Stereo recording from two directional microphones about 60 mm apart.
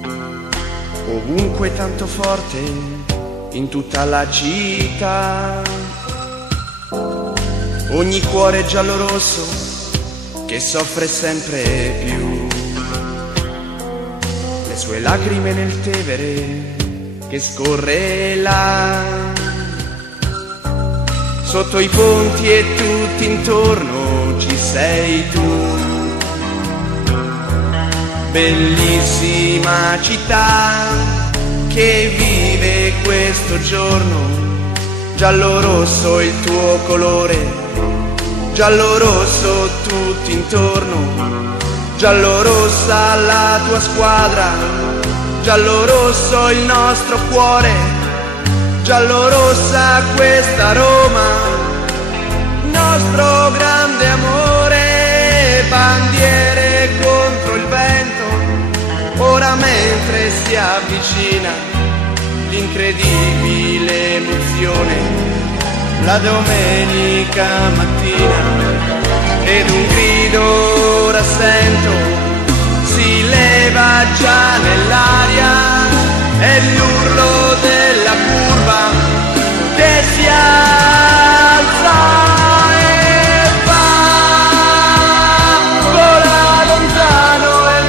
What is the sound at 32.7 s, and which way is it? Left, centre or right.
Music, right.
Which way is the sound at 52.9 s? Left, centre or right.
Right.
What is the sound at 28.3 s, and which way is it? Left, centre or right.
Music, right.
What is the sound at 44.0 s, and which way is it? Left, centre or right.
Music, right.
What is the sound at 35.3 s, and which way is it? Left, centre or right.
Music, right.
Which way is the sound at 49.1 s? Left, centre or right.
Right.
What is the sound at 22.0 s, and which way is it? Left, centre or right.
Music, right.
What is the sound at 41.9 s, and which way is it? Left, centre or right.
Music, right.